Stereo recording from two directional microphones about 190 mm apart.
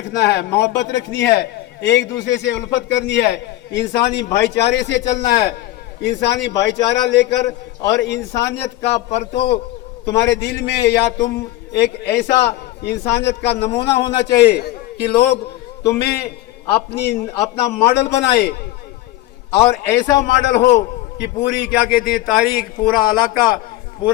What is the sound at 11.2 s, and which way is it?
A man's voice, 20° left (ahead or behind).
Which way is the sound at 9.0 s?
30° left (ahead or behind).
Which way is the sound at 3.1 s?
65° left (ahead or behind).